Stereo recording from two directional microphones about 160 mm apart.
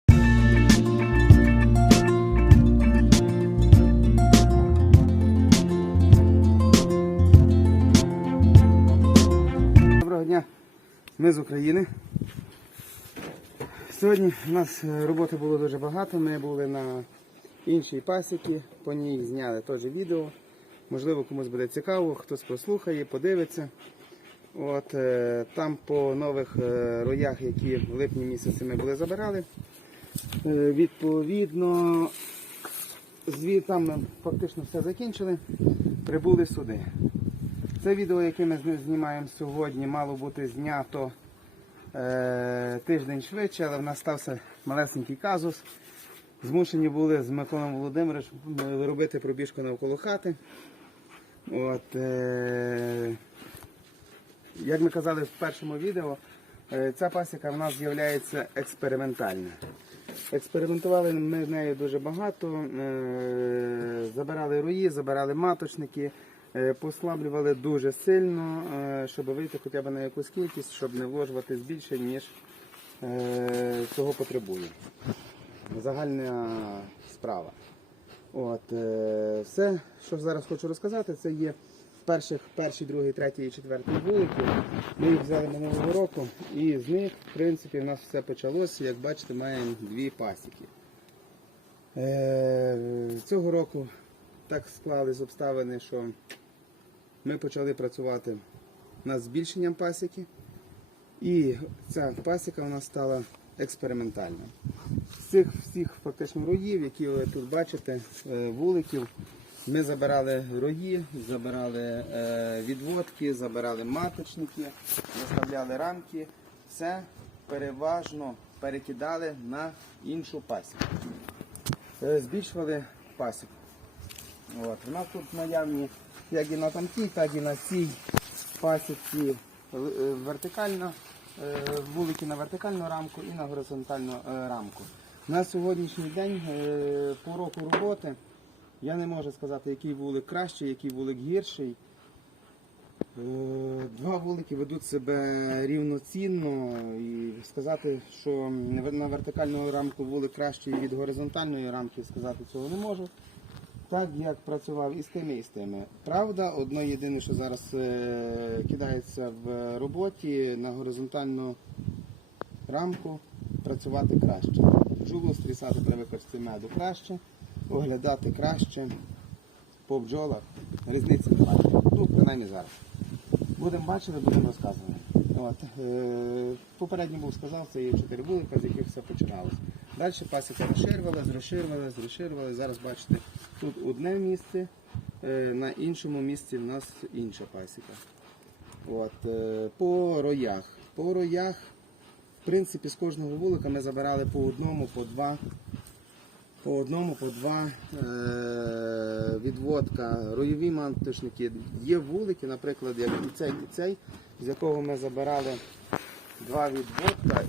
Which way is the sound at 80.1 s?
15° right (ahead or behind).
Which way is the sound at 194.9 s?
55° right (ahead or behind).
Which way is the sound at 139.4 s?
25° right (ahead or behind).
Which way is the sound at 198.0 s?
30° right (ahead or behind).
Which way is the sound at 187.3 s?
75° right (ahead or behind).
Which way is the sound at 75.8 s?
15° right (ahead or behind).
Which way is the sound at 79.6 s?
25° right (ahead or behind).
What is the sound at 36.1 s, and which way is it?
Speech, 10° right (ahead or behind).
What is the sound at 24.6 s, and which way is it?
Speech, centre (ahead or behind).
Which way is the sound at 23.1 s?
5° right (ahead or behind).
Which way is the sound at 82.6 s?
60° right (ahead or behind).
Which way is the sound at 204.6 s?
5° right (ahead or behind).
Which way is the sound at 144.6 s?
90° right.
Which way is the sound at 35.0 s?
Centre (ahead or behind).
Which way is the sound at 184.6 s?
85° right.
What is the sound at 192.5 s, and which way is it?
Speech, 65° right (ahead or behind).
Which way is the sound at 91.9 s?
70° right (ahead or behind).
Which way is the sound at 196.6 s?
65° right (ahead or behind).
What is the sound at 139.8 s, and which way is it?
Speech, 40° right (ahead or behind).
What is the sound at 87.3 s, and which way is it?
Speech, 80° right.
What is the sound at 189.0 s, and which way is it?
Speech, 45° right (ahead or behind).